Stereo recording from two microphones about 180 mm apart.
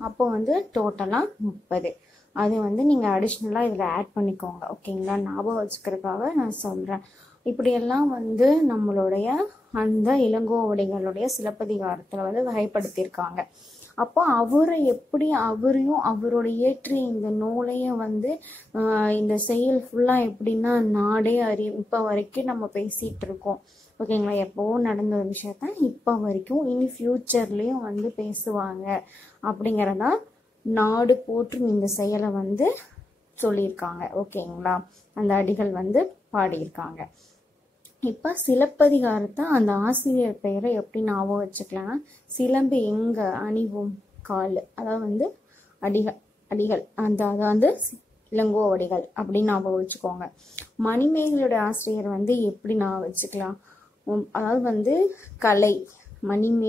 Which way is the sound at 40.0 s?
10° left (ahead or behind).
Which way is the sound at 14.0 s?
10° left (ahead or behind).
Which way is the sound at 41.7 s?
5° right (ahead or behind).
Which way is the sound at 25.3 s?
10° left (ahead or behind).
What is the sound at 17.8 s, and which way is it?
A woman's voice, 10° right (ahead or behind).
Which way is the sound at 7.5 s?
5° left (ahead or behind).